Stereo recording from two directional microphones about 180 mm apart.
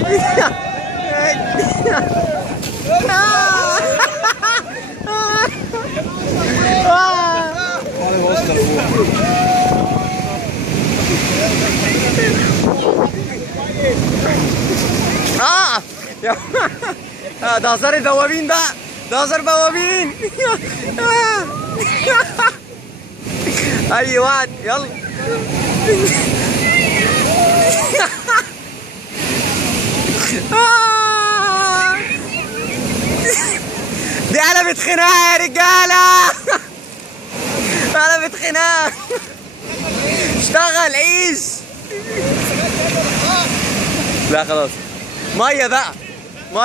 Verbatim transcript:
Ah, dasar bawabin dah, dasar bawabin. Ayo, yal. دي قلبت خناقة يا رجالة. قلبت خناقة. اشتغل عيش. لا خلاص مية بقى.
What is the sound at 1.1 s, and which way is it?
Vehicle, 15° left (ahead or behind).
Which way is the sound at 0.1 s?
5° left (ahead or behind).